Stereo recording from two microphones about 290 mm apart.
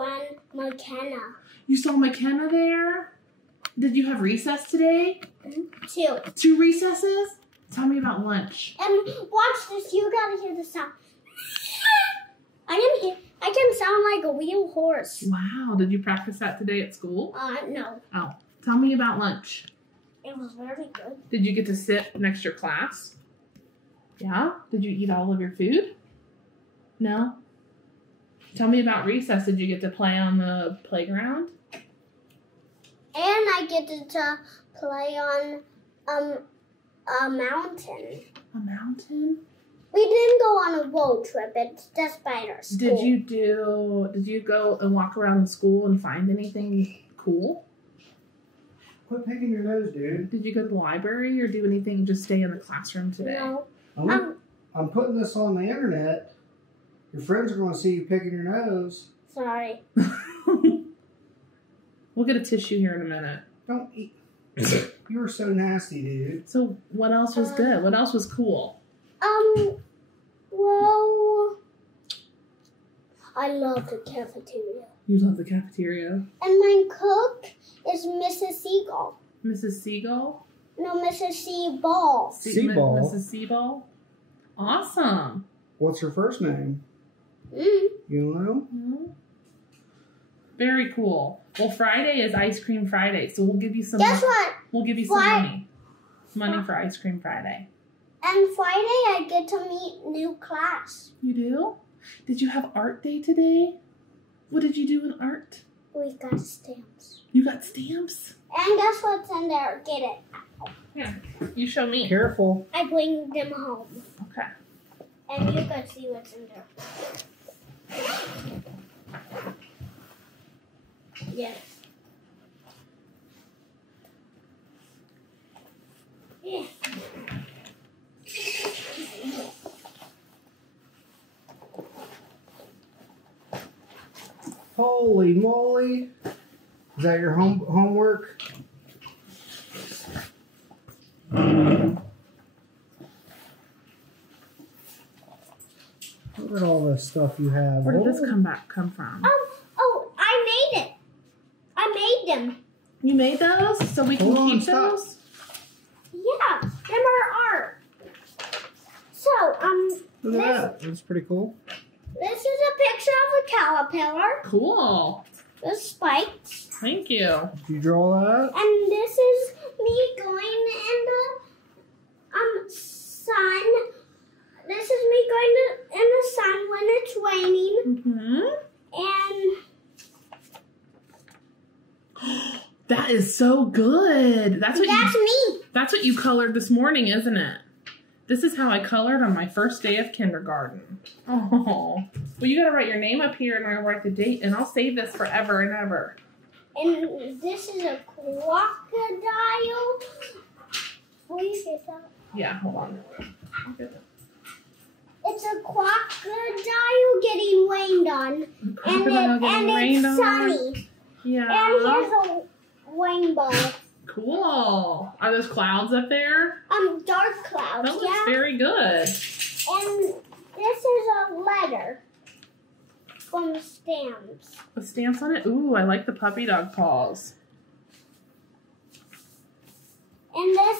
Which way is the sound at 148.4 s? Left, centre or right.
Left.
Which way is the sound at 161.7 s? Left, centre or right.
Centre.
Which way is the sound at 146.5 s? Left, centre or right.
Right.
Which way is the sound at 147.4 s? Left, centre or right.
Right.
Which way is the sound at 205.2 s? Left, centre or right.
Centre.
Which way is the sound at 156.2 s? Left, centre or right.
Centre.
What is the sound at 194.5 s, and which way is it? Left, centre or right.
Speech, centre.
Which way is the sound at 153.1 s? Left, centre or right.
Centre.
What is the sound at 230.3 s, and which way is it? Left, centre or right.
A woman's voice, centre.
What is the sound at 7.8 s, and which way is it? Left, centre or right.
A child's voice, centre.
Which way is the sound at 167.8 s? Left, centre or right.
Right.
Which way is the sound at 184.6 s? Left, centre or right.
Centre.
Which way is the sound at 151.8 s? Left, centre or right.
Centre.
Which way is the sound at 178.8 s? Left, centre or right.
Centre.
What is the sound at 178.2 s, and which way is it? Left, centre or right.
Speech, centre.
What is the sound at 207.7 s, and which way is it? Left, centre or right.
A child's voice, centre.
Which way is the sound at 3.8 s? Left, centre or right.
Centre.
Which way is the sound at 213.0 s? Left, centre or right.
Centre.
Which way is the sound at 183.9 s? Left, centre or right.
Centre.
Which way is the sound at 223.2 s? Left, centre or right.
Centre.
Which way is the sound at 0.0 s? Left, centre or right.
Centre.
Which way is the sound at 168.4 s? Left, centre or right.
Centre.